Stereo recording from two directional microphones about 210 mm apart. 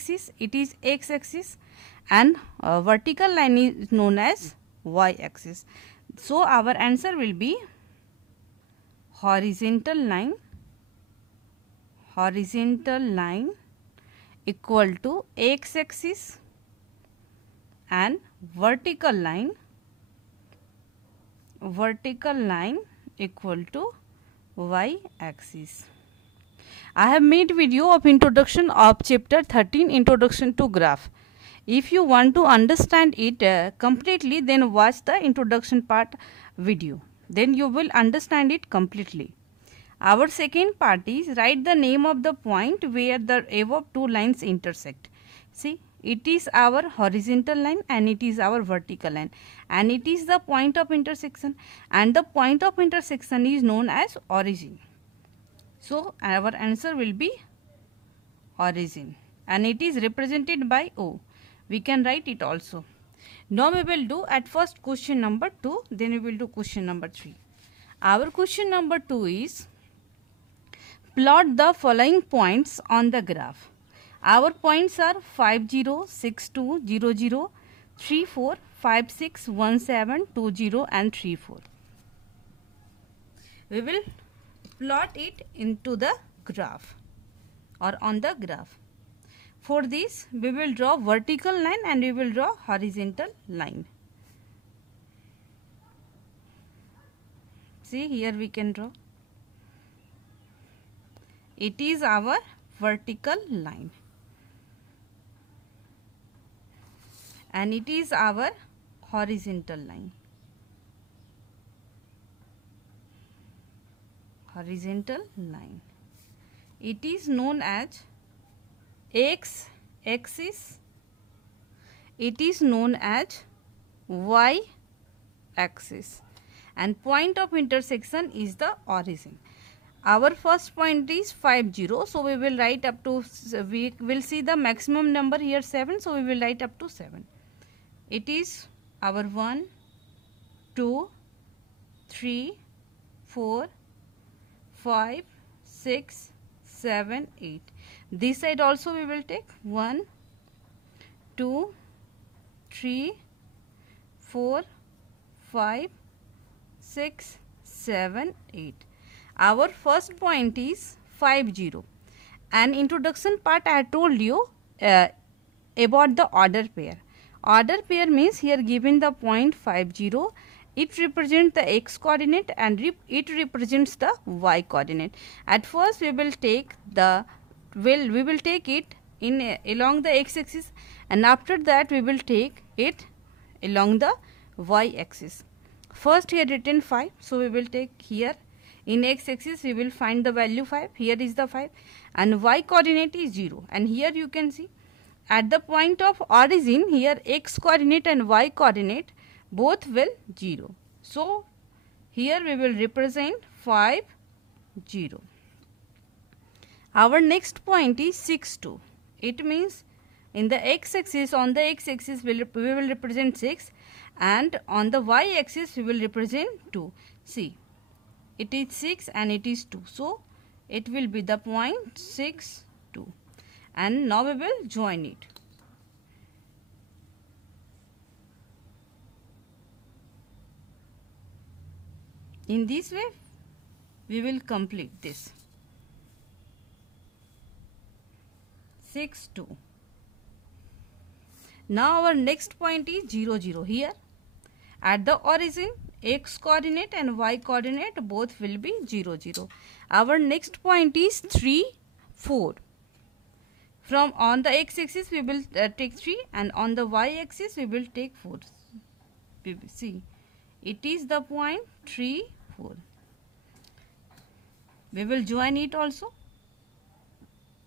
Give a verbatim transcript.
axis, it is x axis, and uh, vertical line is known as y axis. So our answer will be horizontal line, horizontal line equal to x axis and vertical line, vertical line equal to y axis. I have made video of introduction of chapter thirteen, introduction to graph. If you want to understand it uh, completely, then watch the introduction part video. Then you will understand it completely. Our second part is write the name of the point where the above two lines intersect. See, it is our horizontal line and it is our vertical line, and it is the point of intersection, and the point of intersection is known as origin. So our answer will be origin, and it is represented by O. We can write it also. Now we will do at first question number two, then we will do question number three. Our question number two is plot the following points on the graph. Our points are five zero, six two, zero zero, three four, five six, one seven, two zero and three four. We will plot it into the graph or on the graph. For this, we will draw vertical line and we will draw horizontal line. See, here we can draw. It is our vertical line, and it is our horizontal line. Horizontal line. It is known as x axis, it is known as y axis, and point of intersection is the origin. Our first point is five zero, so we will write up to, we will see the maximum number here seven, so we will write up to seven. It is our one, two, three, four, five, six, seven, eight. This side also we will take one, two, three, four, five, six, seven, eight. Our first point is five zero, and introduction part I told you uh, about the order pair. Order pair means here given the point five zero, it represents the x coordinate and rep it represents the y coordinate. At first we will take the Well, we will take it in uh, along the x axis, and after that we will take it along the y axis. First here written five, so we will take here in x axis we will find the value five, here is the five, and y coordinate is zero, and here you can see at the point of origin here x coordinate and y coordinate both will zero. So here we will represent five zero. Our next point is six two. It means in the x axis, on the x axis we will represent six, and on the y axis we will represent two. See, it is six and it is two. So it will be the point six two. And now we will join it. In this way we will complete this. six two. Now our next point is zero zero. Here at the origin x coordinate and y coordinate both will be zero zero. Our next point is three four. From on the x axis we will uh, take three, and on the y axis we will take four. See, it is the point three four. We will join it also.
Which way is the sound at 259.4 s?
45° right (ahead or behind).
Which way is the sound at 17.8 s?
50° right (ahead or behind).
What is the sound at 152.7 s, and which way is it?
A woman's voice, 45° right (ahead or behind).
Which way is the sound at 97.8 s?
50° right (ahead or behind).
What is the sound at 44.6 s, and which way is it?
A woman's voice, 50° right (ahead or behind).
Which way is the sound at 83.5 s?
50° right (ahead or behind).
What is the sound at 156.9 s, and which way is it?
A woman's voice, 45° right (ahead or behind).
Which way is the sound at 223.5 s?
45° right (ahead or behind).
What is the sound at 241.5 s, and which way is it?
A woman's voice, 50° right (ahead or behind).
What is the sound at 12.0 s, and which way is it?
A woman's voice, 50° right (ahead or behind).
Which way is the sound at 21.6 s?
45° right (ahead or behind).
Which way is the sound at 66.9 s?
45° right (ahead or behind).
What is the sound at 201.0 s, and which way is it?
A woman's voice, 45° right (ahead or behind).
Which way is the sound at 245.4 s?
45° right (ahead or behind).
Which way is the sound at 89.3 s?
45° right (ahead or behind).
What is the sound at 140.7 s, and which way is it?
A woman's voice, 45° right (ahead or behind).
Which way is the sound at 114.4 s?
50° right (ahead or behind).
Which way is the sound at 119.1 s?
50° right (ahead or behind).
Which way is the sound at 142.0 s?
45° right (ahead or behind).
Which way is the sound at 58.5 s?
45° right (ahead or behind).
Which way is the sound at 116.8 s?
50° right (ahead or behind).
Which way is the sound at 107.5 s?
50° right (ahead or behind).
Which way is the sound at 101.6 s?
45° right (ahead or behind).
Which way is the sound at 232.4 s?
45° right (ahead or behind).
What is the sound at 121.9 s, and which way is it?
A woman's voice, 50° right (ahead or behind).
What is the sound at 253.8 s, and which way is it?
A woman's voice, 50° right (ahead or behind).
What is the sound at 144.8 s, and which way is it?
A woman's voice, 45° right (ahead or behind).